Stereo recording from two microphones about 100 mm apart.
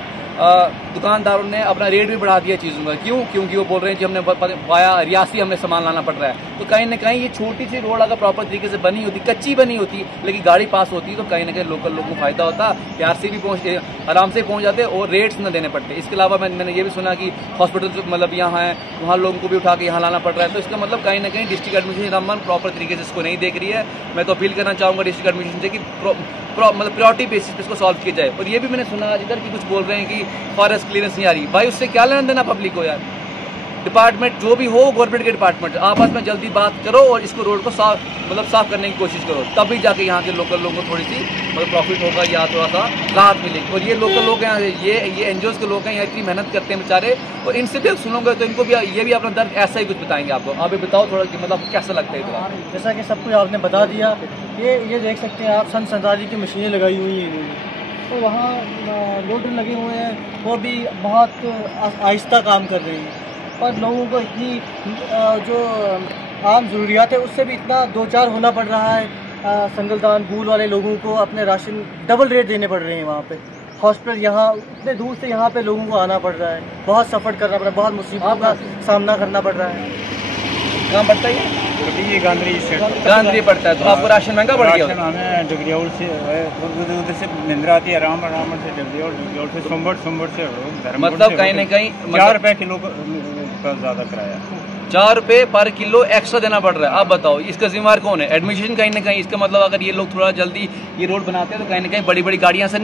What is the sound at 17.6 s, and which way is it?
Speech, 50° right (ahead or behind).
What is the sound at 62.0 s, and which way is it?
Speech, 85° right.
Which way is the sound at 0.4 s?
45° right (ahead or behind).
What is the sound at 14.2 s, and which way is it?
Speech, 50° right (ahead or behind).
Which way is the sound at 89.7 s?
20° right (ahead or behind).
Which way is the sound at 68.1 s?
20° right (ahead or behind).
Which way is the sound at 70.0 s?
20° right (ahead or behind).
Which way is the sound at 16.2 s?
15° right (ahead or behind).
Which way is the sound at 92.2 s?
20° right (ahead or behind).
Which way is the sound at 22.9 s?
5° right (ahead or behind).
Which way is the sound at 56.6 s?
70° left (ahead or behind).